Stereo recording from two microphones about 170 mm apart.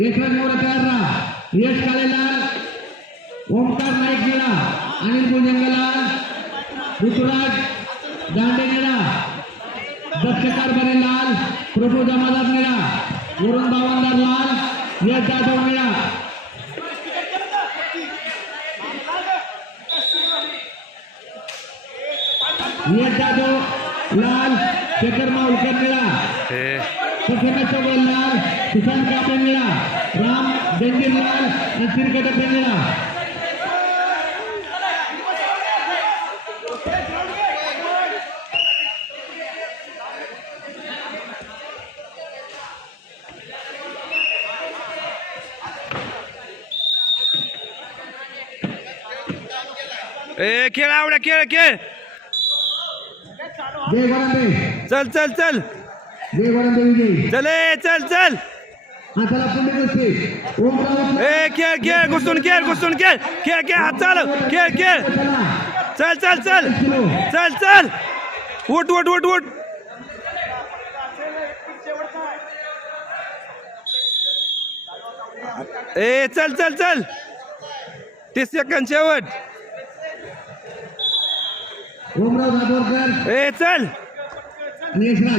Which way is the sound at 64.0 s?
Centre (ahead or behind).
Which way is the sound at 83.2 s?
5° left (ahead or behind).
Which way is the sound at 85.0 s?
50° left (ahead or behind).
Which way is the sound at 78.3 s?
Centre (ahead or behind).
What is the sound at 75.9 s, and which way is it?
A man's voice, centre (ahead or behind).